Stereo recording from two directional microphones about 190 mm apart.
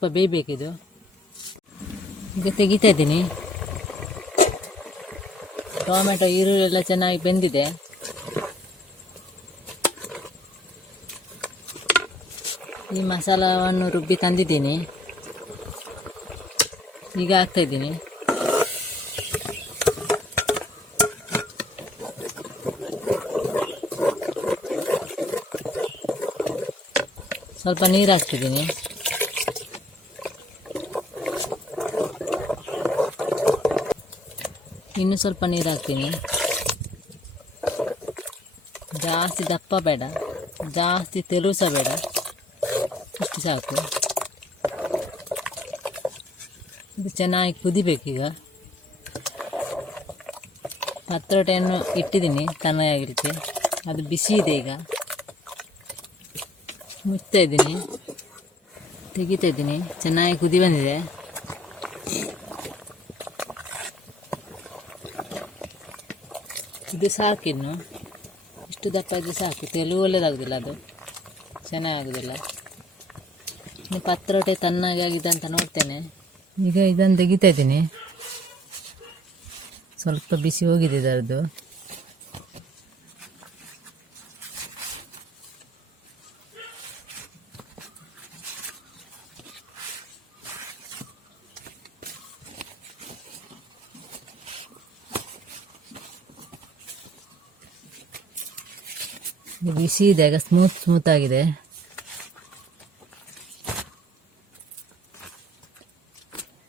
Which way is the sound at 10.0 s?
Centre (ahead or behind).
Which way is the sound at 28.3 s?
Centre (ahead or behind).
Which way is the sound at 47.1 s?
30° left (ahead or behind).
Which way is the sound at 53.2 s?
5° left (ahead or behind).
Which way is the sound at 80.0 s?
50° right (ahead or behind).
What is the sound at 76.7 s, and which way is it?
Speech, 50° right (ahead or behind).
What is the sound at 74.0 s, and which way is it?
Speech, 30° left (ahead or behind).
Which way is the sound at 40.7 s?
30° left (ahead or behind).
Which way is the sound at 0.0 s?
25° left (ahead or behind).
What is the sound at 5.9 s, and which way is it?
Speech, 20° left (ahead or behind).